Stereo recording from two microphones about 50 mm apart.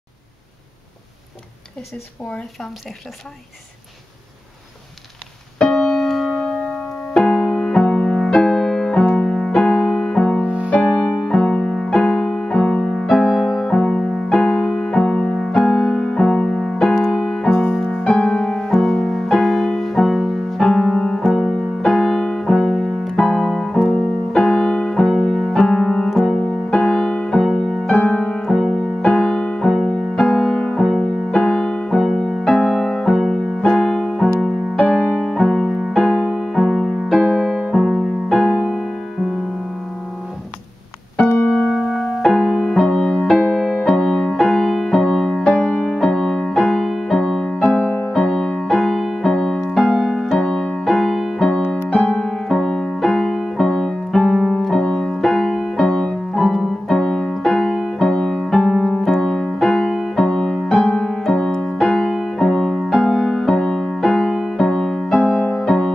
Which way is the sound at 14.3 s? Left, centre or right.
Left.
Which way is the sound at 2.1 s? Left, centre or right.
Centre.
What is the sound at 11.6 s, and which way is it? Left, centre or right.
Music, centre.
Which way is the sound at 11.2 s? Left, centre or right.
Centre.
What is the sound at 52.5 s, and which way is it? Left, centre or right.
Keyboard, centre.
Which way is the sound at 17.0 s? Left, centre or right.
Left.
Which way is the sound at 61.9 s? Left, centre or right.
Centre.